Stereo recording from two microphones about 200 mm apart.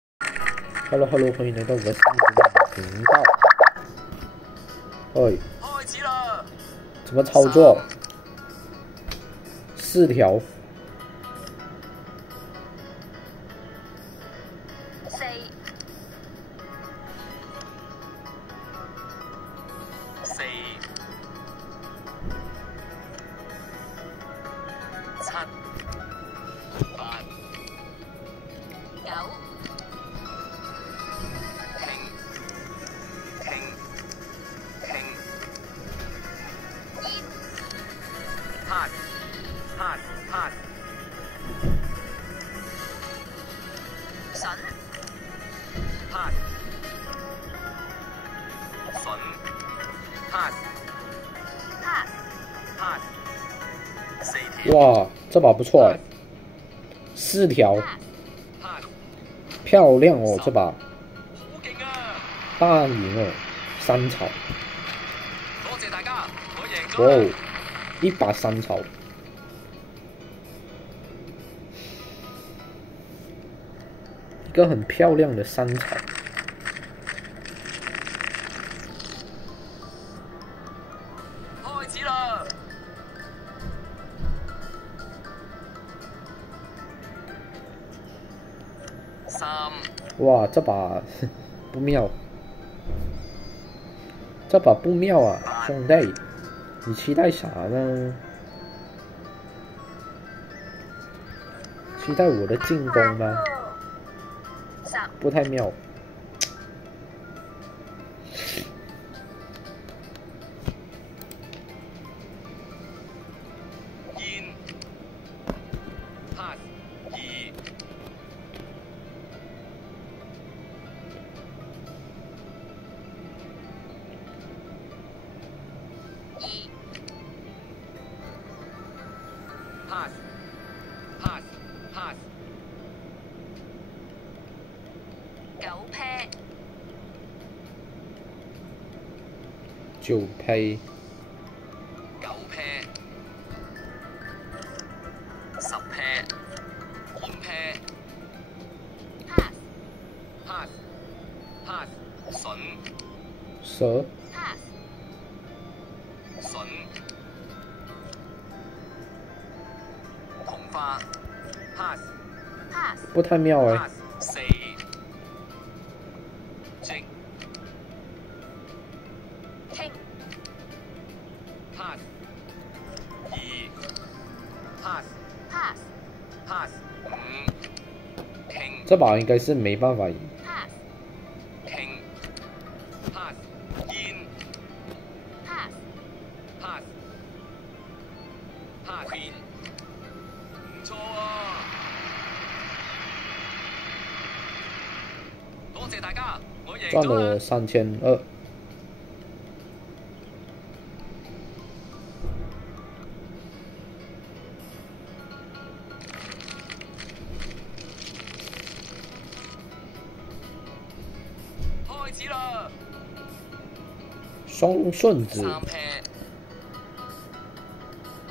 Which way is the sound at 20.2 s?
5° right (ahead or behind).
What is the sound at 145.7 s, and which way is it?
Music, 5° right (ahead or behind).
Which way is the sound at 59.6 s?
5° left (ahead or behind).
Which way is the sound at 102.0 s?
5° right (ahead or behind).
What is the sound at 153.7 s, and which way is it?
Speech, 10° left (ahead or behind).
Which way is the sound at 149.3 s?
5° right (ahead or behind).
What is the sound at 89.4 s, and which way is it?
Speech, 5° right (ahead or behind).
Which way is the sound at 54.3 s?
5° right (ahead or behind).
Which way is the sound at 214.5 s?
5° left (ahead or behind).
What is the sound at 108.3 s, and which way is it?
Music, centre (ahead or behind).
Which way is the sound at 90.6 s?
10° left (ahead or behind).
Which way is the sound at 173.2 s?
5° right (ahead or behind).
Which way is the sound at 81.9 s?
5° right (ahead or behind).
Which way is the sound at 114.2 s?
5° right (ahead or behind).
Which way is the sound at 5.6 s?
20° right (ahead or behind).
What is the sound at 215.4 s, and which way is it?
Speech, 5° right (ahead or behind).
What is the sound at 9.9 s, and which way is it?
Speech, centre (ahead or behind).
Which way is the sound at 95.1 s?
20° right (ahead or behind).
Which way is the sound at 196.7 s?
5° right (ahead or behind).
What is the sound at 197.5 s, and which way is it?
Speech, 5° left (ahead or behind).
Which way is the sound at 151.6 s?
5° right (ahead or behind).